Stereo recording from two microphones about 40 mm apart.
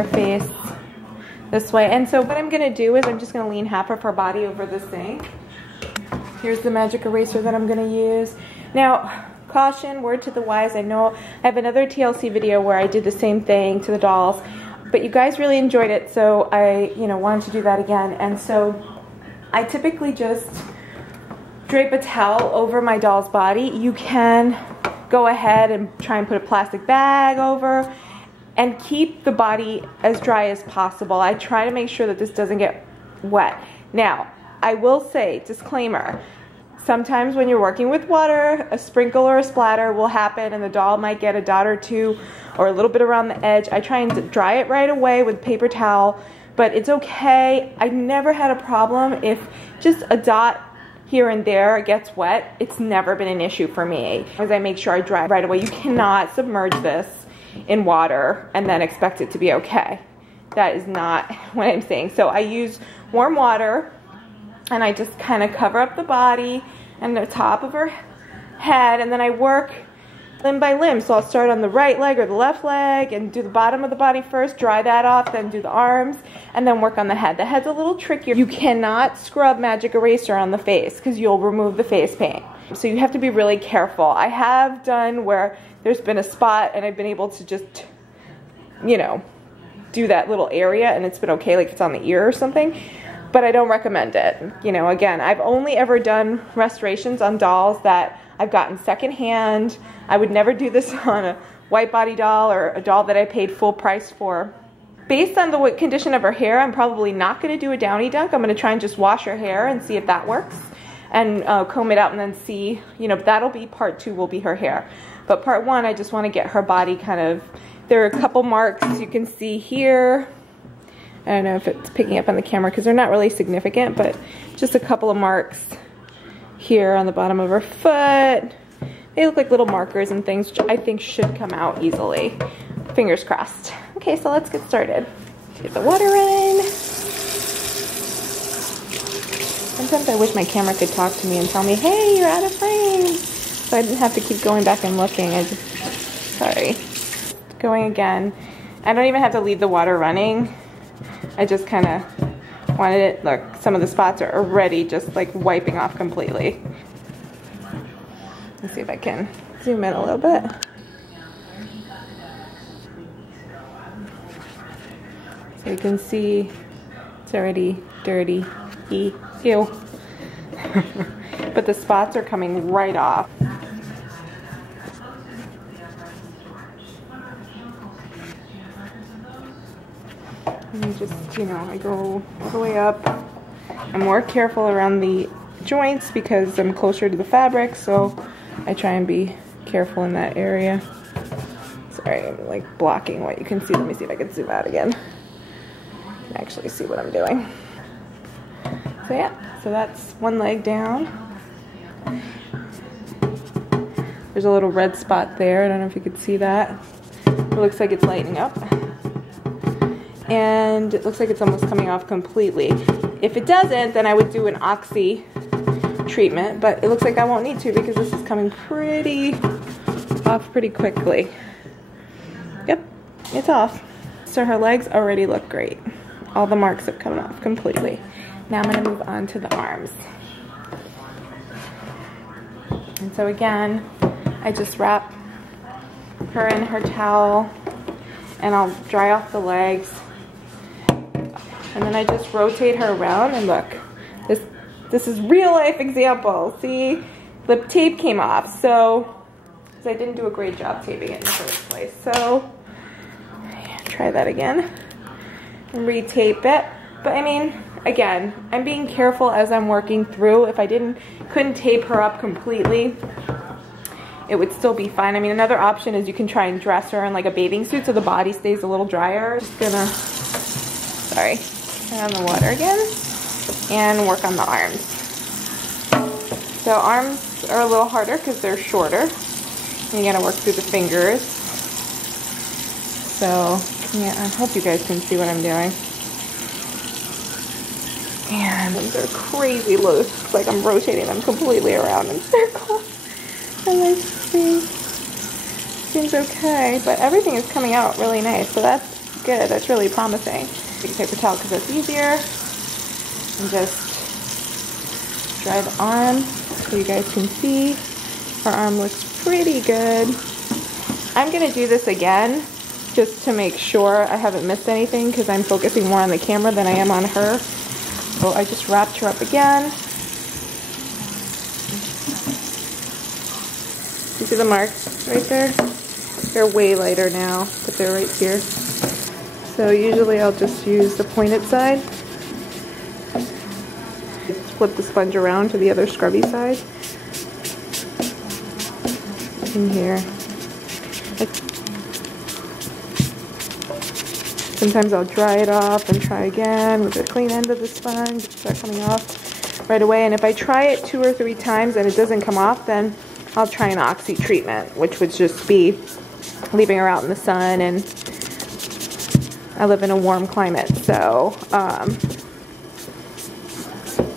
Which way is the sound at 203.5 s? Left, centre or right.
Centre.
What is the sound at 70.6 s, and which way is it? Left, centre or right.
A woman's voice, right.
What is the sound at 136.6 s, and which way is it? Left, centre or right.
Water tap, centre.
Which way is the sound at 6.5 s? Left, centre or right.
Right.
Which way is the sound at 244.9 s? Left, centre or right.
Right.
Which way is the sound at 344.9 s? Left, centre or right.
Centre.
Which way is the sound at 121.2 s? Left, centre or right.
Right.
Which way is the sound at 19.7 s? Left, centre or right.
Right.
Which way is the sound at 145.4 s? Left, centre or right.
Centre.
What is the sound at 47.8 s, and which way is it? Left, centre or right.
A woman's voice, right.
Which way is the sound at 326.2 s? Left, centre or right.
Left.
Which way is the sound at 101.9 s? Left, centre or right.
Right.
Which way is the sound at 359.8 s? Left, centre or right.
Centre.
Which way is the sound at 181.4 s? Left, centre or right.
Centre.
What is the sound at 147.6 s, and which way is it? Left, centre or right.
A woman's voice, right.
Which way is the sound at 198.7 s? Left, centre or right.
Right.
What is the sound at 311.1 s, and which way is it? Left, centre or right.
Speech, centre.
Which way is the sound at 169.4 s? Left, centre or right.
Right.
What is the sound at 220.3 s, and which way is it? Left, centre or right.
A woman's voice, right.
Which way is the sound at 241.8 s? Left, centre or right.
Centre.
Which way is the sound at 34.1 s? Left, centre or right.
Right.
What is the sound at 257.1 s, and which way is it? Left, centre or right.
A woman's voice, right.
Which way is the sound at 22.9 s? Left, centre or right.
Right.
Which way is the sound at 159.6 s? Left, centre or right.
Centre.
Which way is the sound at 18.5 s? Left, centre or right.
Right.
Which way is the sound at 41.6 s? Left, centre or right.
Centre.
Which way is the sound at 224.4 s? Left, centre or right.
Right.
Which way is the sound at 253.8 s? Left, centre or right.
Right.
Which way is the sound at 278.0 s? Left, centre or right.
Centre.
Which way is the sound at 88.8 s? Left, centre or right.
Right.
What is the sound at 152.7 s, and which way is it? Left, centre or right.
A woman's voice, centre.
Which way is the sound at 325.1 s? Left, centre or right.
Left.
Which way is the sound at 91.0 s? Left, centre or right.
Right.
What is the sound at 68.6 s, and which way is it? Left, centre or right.
A woman's voice, right.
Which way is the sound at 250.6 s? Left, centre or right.
Right.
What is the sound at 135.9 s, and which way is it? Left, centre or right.
Speech, centre.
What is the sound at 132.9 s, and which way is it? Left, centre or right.
A woman's voice, right.